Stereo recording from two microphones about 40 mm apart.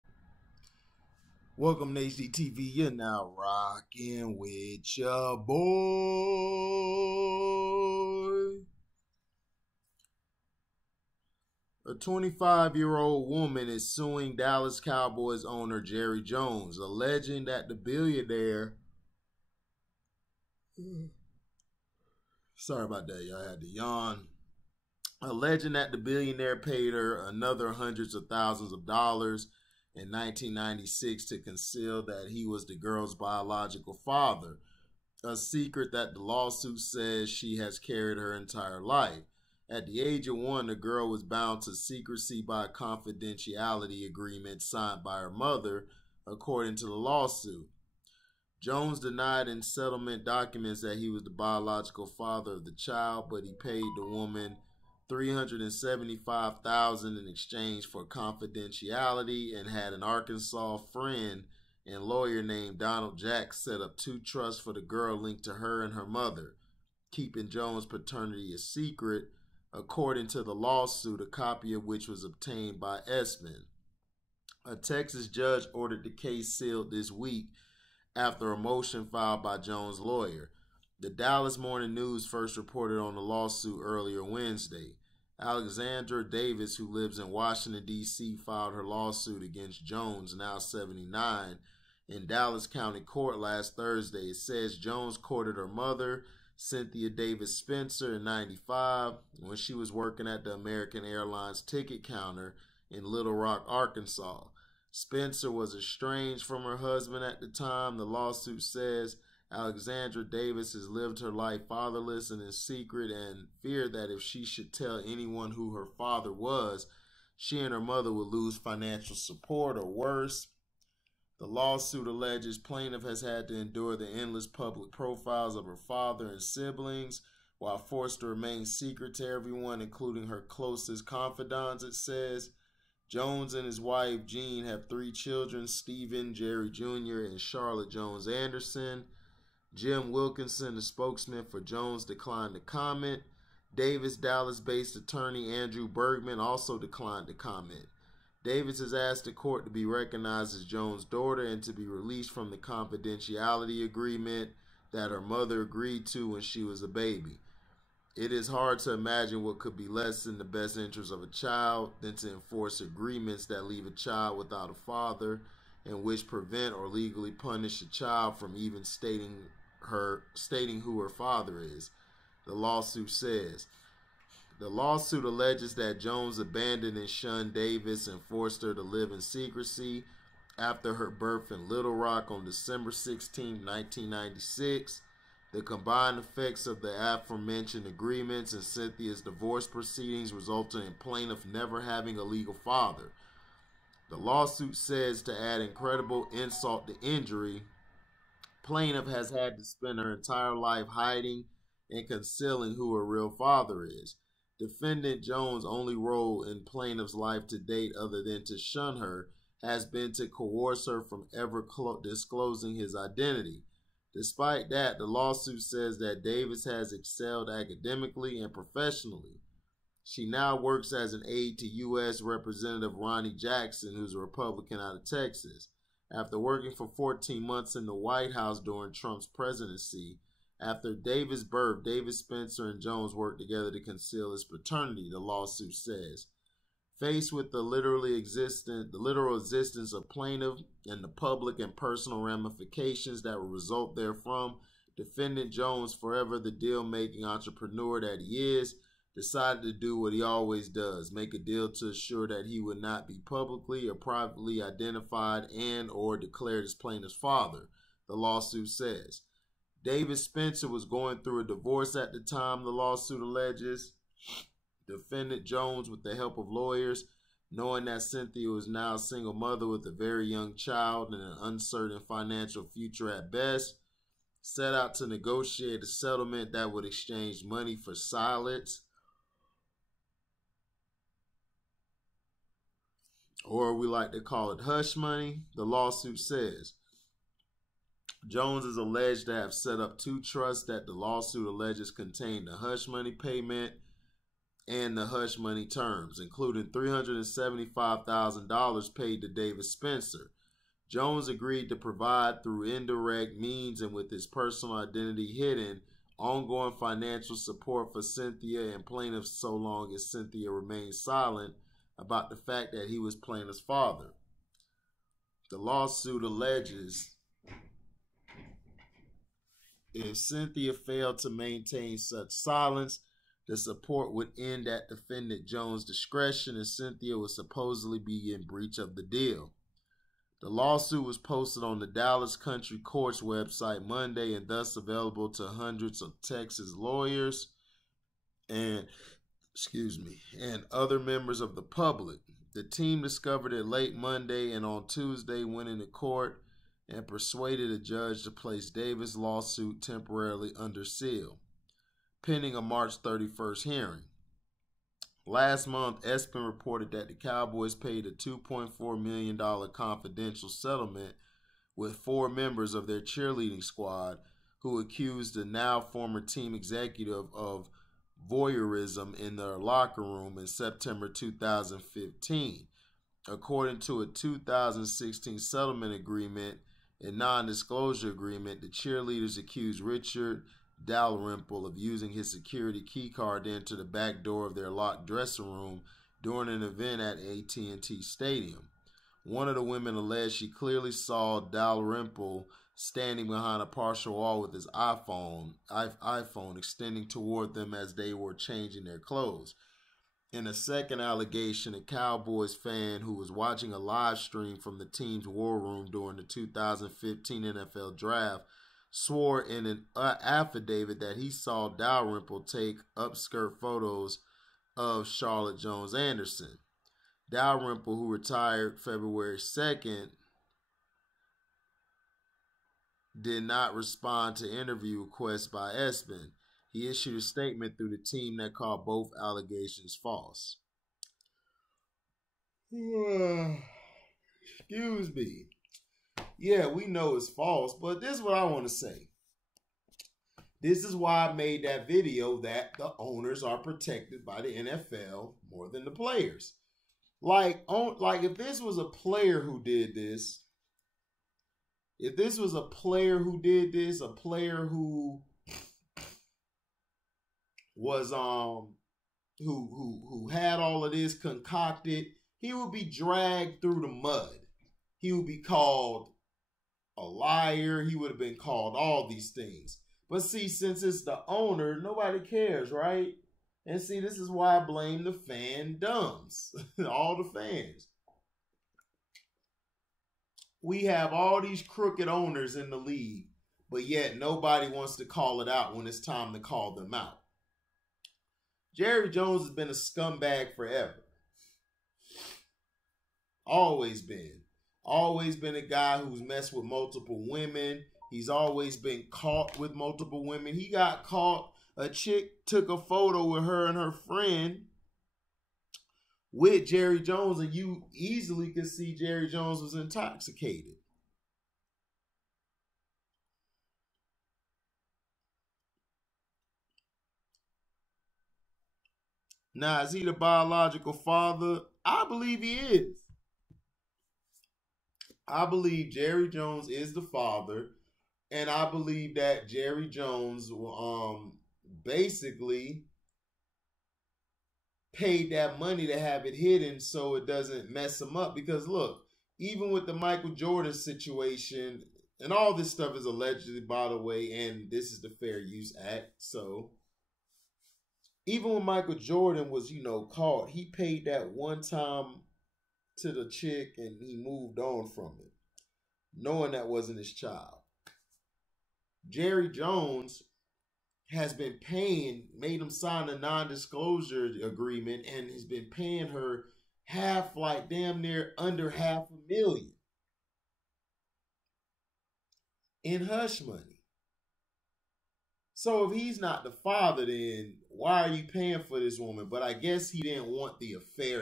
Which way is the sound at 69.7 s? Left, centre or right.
Centre.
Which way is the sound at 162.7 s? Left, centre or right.
Centre.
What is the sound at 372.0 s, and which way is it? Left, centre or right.
Speech, centre.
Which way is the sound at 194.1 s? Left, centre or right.
Left.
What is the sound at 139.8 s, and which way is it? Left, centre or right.
Speech, centre.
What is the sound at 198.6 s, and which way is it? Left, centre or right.
Speech, centre.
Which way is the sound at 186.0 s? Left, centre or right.
Centre.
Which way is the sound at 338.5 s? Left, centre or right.
Centre.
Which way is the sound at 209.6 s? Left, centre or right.
Centre.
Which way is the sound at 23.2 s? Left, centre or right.
Centre.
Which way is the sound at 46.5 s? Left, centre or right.
Centre.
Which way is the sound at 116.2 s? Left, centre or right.
Centre.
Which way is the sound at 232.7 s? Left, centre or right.
Centre.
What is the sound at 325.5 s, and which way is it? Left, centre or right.
Speech, centre.